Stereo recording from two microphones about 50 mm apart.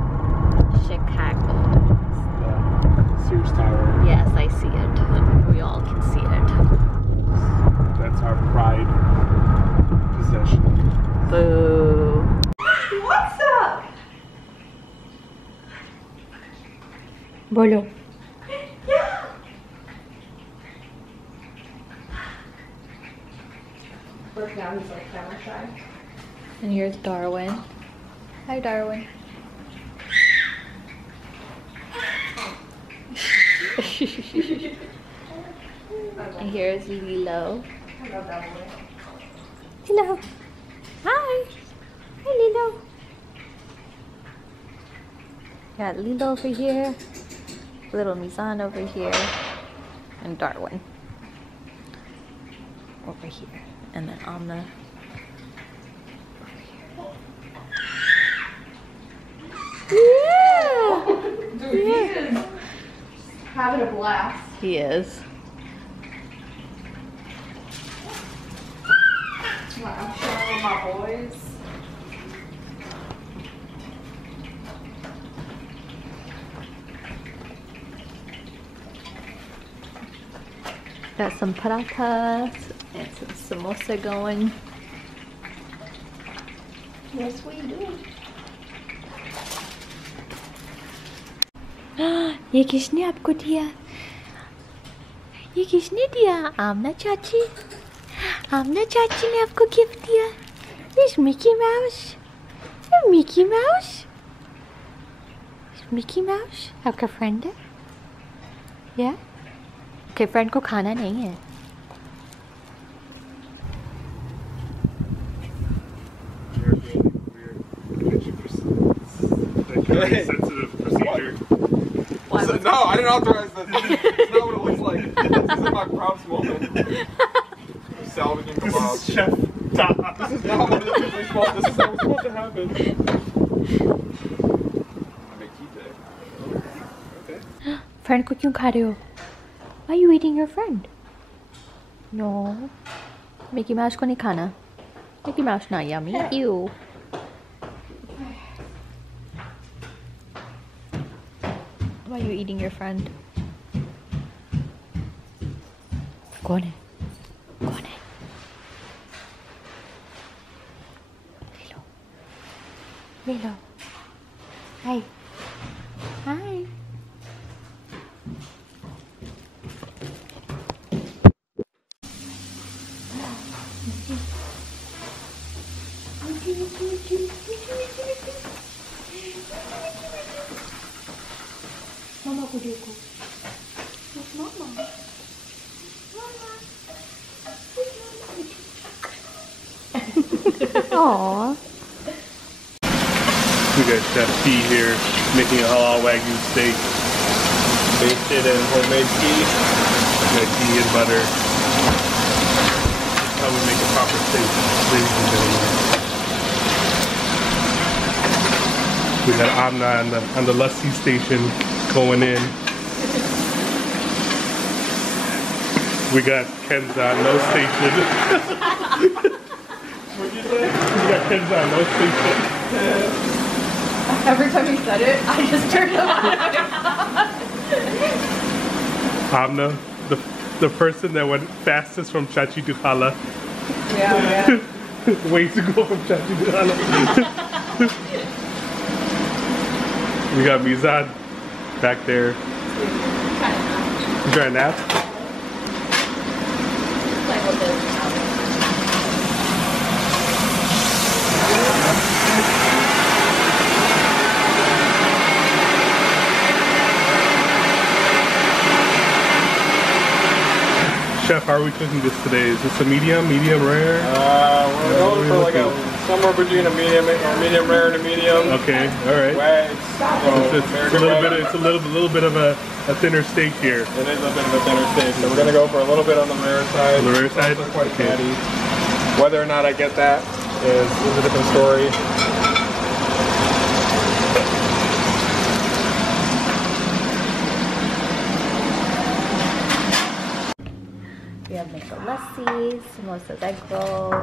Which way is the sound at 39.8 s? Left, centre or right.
Centre.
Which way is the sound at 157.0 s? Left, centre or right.
Centre.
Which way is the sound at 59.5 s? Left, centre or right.
Centre.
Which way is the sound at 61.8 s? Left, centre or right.
Centre.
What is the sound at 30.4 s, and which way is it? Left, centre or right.
Squawk, centre.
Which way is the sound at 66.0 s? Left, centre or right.
Centre.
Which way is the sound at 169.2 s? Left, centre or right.
Left.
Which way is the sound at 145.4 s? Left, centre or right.
Centre.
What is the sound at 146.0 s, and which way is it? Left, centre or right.
A woman's voice, centre.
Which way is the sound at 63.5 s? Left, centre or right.
Centre.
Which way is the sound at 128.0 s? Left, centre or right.
Centre.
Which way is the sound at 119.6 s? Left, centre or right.
Centre.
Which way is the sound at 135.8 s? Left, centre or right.
Centre.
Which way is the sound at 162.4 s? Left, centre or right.
Centre.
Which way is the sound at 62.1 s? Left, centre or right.
Centre.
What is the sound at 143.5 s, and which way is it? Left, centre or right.
A woman's voice, centre.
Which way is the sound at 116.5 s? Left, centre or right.
Centre.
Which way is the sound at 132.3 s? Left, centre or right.
Centre.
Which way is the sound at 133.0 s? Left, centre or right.
Centre.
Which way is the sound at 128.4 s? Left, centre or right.
Centre.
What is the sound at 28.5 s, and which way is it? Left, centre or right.
A woman's voice, centre.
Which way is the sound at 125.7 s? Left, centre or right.
Centre.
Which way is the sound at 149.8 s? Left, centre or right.
Centre.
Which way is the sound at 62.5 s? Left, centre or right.
Right.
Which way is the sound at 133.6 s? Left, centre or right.
Centre.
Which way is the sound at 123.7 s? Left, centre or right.
Centre.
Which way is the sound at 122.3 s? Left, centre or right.
Centre.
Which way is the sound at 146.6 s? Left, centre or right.
Centre.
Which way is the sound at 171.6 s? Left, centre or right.
Left.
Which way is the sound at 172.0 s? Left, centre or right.
Centre.